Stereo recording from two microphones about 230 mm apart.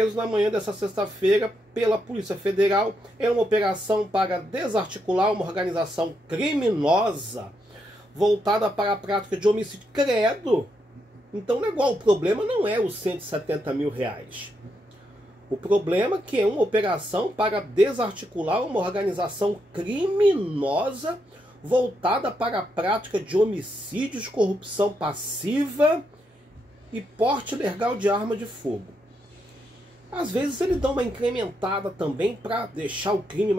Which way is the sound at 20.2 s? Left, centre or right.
Centre.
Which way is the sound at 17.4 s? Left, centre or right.
Right.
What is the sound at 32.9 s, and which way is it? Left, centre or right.
Speech, centre.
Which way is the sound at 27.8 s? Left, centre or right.
Centre.